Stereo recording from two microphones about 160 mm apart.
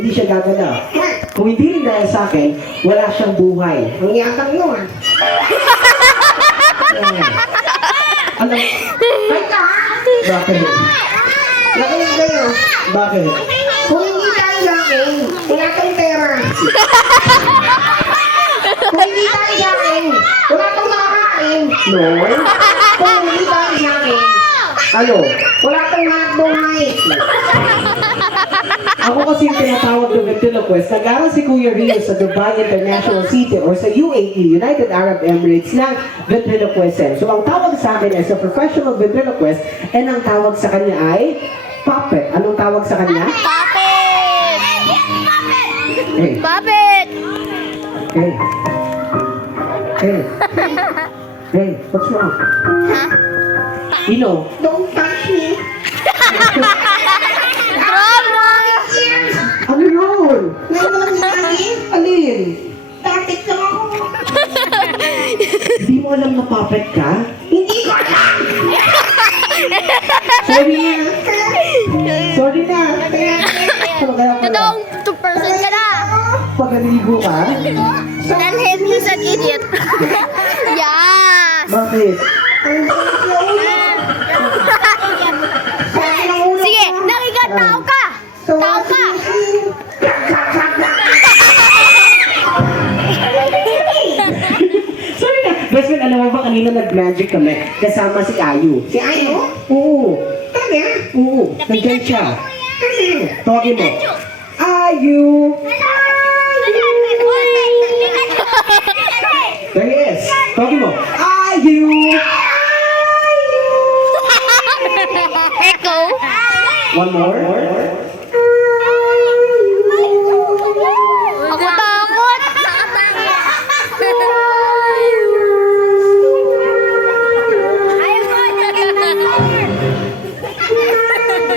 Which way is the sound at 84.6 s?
15° right (ahead or behind).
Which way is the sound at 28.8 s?
5° right (ahead or behind).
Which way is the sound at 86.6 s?
30° right (ahead or behind).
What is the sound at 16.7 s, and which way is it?
Laughter, 30° right (ahead or behind).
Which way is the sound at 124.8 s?
Centre (ahead or behind).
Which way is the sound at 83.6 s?
30° left (ahead or behind).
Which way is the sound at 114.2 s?
30° right (ahead or behind).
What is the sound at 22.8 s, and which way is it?
Laughter, 30° right (ahead or behind).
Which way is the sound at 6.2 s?
40° right (ahead or behind).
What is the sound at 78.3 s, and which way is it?
Music, 60° right (ahead or behind).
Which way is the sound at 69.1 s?
20° right (ahead or behind).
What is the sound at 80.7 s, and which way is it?
Baby cry, 30° right (ahead or behind).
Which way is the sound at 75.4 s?
15° left (ahead or behind).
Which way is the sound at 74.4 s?
5° right (ahead or behind).